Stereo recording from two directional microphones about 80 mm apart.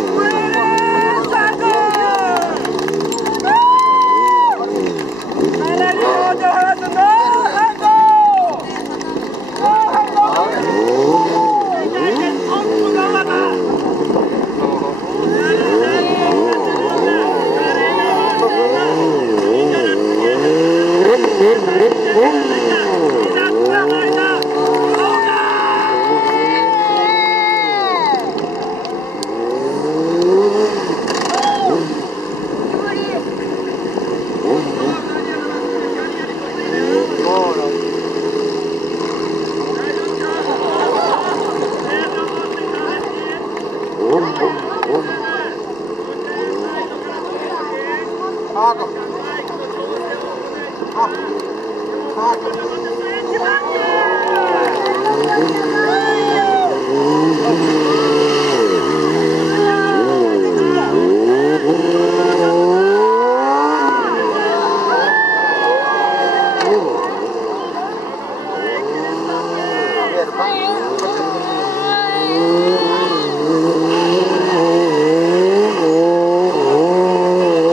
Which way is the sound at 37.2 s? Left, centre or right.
Left.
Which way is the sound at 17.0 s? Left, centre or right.
Right.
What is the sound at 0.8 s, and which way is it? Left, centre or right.
Crowd, right.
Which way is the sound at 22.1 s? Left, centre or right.
Centre.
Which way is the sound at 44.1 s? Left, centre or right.
Right.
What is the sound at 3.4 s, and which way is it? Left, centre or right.
Music, right.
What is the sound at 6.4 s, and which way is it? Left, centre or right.
Vehicle, right.